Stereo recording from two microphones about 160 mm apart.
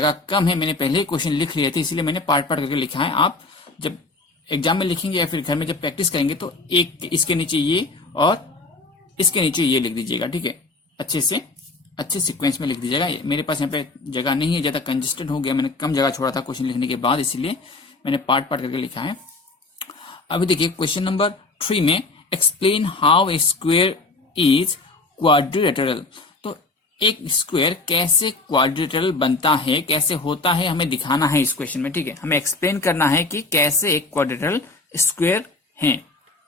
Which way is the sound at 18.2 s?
30° left (ahead or behind).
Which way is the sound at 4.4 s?
30° left (ahead or behind).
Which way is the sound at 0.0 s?
30° left (ahead or behind).